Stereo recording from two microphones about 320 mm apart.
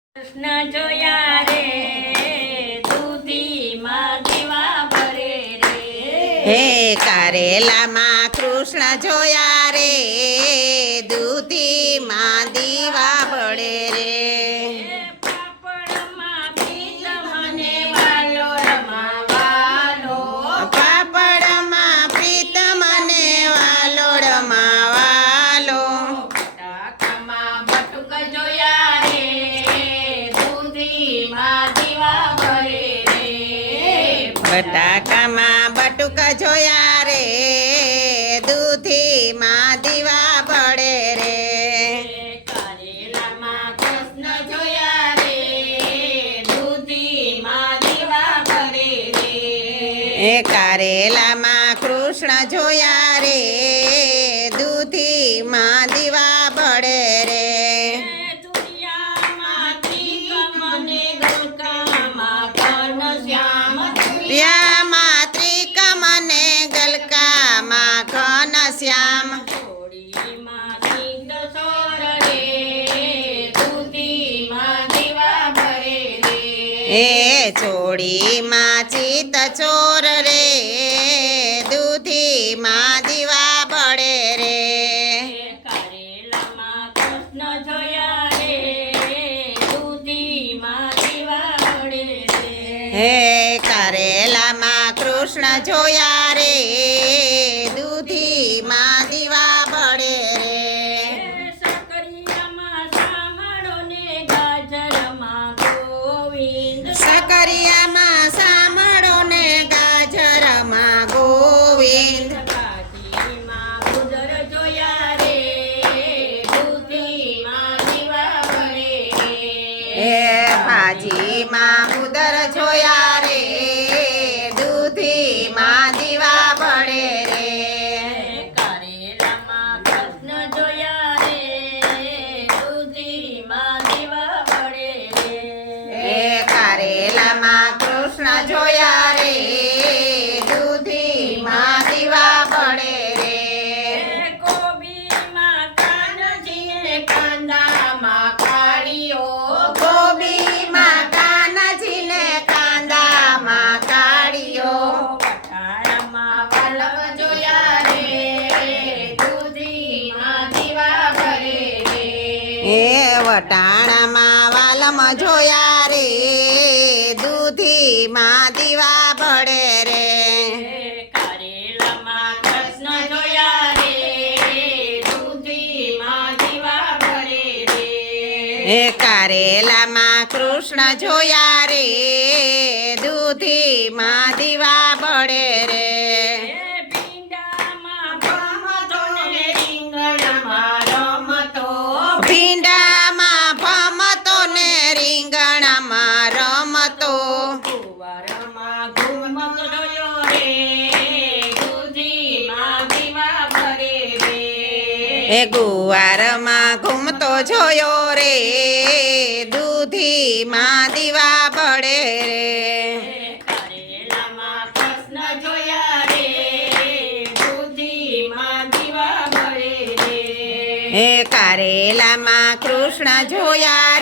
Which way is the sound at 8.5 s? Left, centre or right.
Centre.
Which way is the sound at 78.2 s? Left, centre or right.
Centre.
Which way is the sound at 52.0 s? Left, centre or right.
Centre.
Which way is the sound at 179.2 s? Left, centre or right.
Centre.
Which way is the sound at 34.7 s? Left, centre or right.
Centre.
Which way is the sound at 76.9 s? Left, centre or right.
Centre.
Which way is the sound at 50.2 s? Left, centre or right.
Centre.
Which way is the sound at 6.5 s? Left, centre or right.
Centre.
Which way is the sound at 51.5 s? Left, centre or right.
Centre.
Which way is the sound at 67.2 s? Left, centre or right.
Centre.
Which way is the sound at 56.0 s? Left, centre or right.
Centre.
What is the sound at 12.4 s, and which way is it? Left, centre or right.
Child singing, centre.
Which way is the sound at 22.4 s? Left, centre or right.
Centre.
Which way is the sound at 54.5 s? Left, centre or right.
Centre.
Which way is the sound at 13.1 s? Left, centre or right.
Centre.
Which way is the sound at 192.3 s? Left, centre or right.
Centre.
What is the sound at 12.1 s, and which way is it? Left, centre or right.
Female singing, centre.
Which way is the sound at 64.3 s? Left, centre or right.
Centre.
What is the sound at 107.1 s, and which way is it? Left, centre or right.
Child singing, right.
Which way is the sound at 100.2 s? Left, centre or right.
Right.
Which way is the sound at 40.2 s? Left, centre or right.
Centre.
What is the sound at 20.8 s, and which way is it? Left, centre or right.
Hands, centre.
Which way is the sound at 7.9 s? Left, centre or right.
Centre.